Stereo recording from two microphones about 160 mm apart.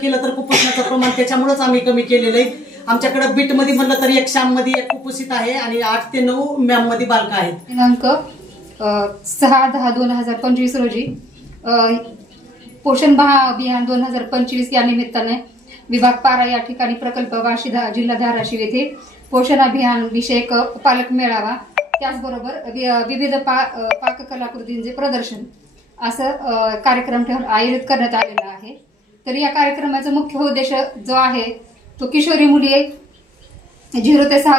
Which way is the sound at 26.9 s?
20° right (ahead or behind).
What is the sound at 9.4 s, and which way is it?
A woman's voice, 20° right (ahead or behind).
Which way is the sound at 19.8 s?
20° right (ahead or behind).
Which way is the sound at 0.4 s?
50° right (ahead or behind).